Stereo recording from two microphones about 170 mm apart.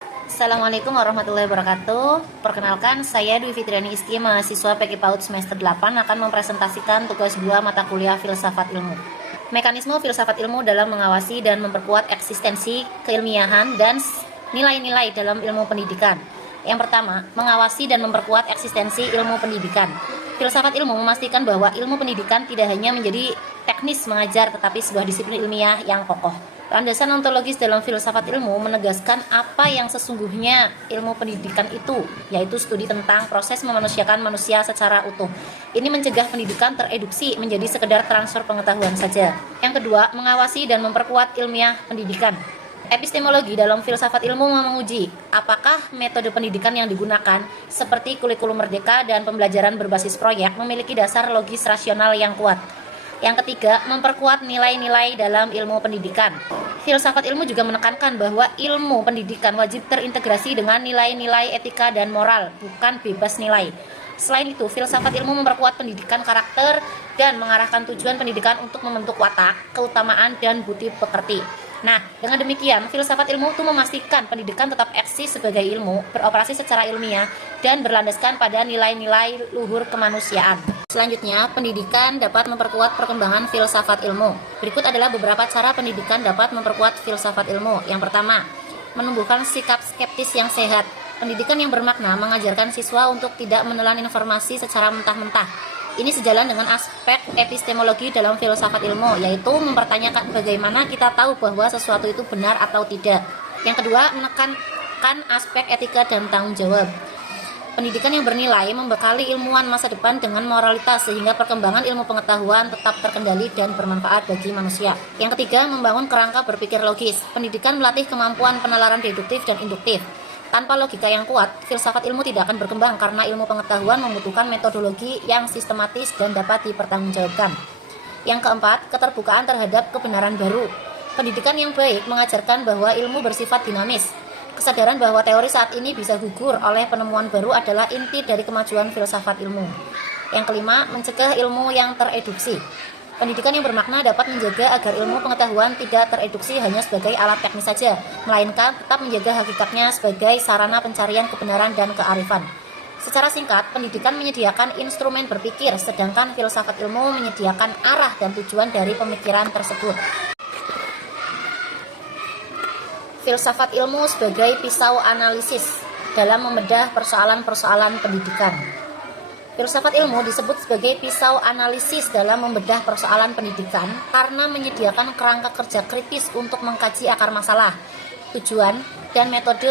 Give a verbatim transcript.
Assalamualaikum warahmatullahi wabarakatuh. Perkenalkan, saya Dwi Fitriani Isky, mahasiswa P G PAUD semester delapan, akan mempresentasikan tugas dua mata kuliah Filsafat Ilmu. Mekanisme filsafat ilmu dalam mengawasi dan memperkuat eksistensi keilmiahan dan nilai-nilai dalam ilmu pendidikan. Yang pertama, mengawasi dan memperkuat eksistensi ilmu pendidikan. Filsafat ilmu memastikan bahwa ilmu pendidikan tidak hanya menjadi teknis mengajar, tetapi sebuah disiplin ilmiah yang kokoh. Landasan ontologis dalam filsafat ilmu menegaskan apa yang sesungguhnya ilmu pendidikan itu, yaitu studi tentang proses memanusiakan manusia secara utuh. Ini mencegah pendidikan tereduksi menjadi sekedar transfer pengetahuan saja. Yang kedua, mengawasi dan memperkuat ilmiah pendidikan. Epistemologi dalam filsafat ilmu menguji apakah metode pendidikan yang digunakan, seperti kurikulum merdeka dan pembelajaran berbasis proyek, memiliki dasar logis rasional yang kuat. Yang ketiga, memperkuat nilai-nilai dalam ilmu pendidikan. Filsafat ilmu juga menekankan bahwa ilmu pendidikan wajib terintegrasi dengan nilai-nilai etika dan moral, bukan bebas nilai. Selain itu, filsafat ilmu memperkuat pendidikan karakter dan mengarahkan tujuan pendidikan untuk membentuk watak, keutamaan, dan budi pekerti. Nah, dengan demikian, filsafat ilmu itu memastikan pendidikan tetap eksis sebagai ilmu, beroperasi secara ilmiah, dan berlandaskan pada nilai-nilai luhur kemanusiaan. Selanjutnya, pendidikan dapat memperkuat perkembangan filsafat ilmu. Berikut adalah beberapa cara pendidikan dapat memperkuat filsafat ilmu. Yang pertama, menumbuhkan sikap skeptis yang sehat. Pendidikan yang bermakna mengajarkan siswa untuk tidak menelan informasi secara mentah-mentah. Ini sejalan dengan aspek epistemologi dalam filsafat ilmu, yaitu mempertanyakan bagaimana kita tahu bahwa sesuatu itu benar atau tidak. Yang kedua, menekankan aspek etika dan tanggung jawab. Pendidikan yang bernilai membekali ilmuwan masa depan dengan moralitas sehingga perkembangan ilmu pengetahuan tetap terkendali dan bermanfaat bagi manusia. Yang ketiga, membangun kerangka berpikir logis. Pendidikan melatih kemampuan penalaran deduktif dan induktif. Tanpa logika yang kuat, filsafat ilmu tidak akan berkembang karena ilmu pengetahuan membutuhkan metodologi yang sistematis dan dapat dipertanggungjawabkan. Yang keempat, keterbukaan terhadap kebenaran baru. Pendidikan yang baik mengajarkan bahwa ilmu bersifat dinamis. Kesadaran bahwa teori saat ini bisa gugur oleh penemuan baru adalah inti dari kemajuan filsafat ilmu. Yang kelima, mencegah ilmu yang tereduksi. Pendidikan yang bermakna dapat menjaga agar ilmu pengetahuan tidak tereduksi hanya sebagai alat teknis saja, melainkan tetap menjaga hakikatnya sebagai sarana pencarian kebenaran dan kearifan. Secara singkat, pendidikan menyediakan instrumen berpikir, sedangkan filsafat ilmu menyediakan arah dan tujuan dari pemikiran tersebut. Filsafat ilmu sebagai pisau analisis dalam membedah persoalan-persoalan pendidikan. Filsafat ilmu disebut sebagai pisau analisis dalam membedah persoalan pendidikan karena menyediakan kerangka kerja kritis untuk mengkaji akar masalah, tujuan, dan metode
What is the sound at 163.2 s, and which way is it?
A woman's voice, 20° left (ahead or behind).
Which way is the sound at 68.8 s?
35° left (ahead or behind).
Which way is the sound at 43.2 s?
25° left (ahead or behind).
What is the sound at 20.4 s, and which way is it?
A woman's voice, 30° left (ahead or behind).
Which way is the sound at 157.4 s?
25° left (ahead or behind).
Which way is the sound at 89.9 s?
25° left (ahead or behind).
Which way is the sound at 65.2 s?
30° left (ahead or behind).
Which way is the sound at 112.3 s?
25° left (ahead or behind).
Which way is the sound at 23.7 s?
30° left (ahead or behind).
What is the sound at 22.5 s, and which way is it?
A woman's voice, 35° left (ahead or behind).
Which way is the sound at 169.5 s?
20° left (ahead or behind).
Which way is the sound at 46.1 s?
25° left (ahead or behind).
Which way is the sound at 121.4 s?
25° left (ahead or behind).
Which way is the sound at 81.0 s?
25° left (ahead or behind).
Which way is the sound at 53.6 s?
30° left (ahead or behind).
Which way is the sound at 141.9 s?
25° left (ahead or behind).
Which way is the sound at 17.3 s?
30° left (ahead or behind).